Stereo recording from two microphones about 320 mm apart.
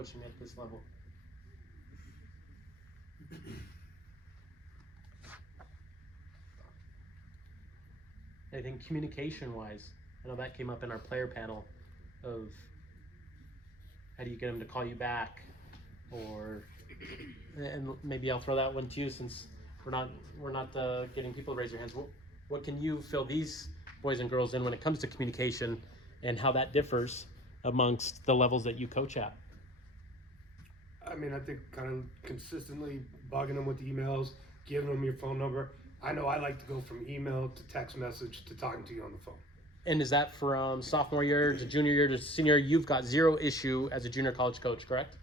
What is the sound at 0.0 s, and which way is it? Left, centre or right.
Speech, centre.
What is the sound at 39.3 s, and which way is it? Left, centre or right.
Speech, centre.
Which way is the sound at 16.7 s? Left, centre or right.
Left.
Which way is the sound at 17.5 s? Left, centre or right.
Centre.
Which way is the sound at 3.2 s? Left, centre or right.
Left.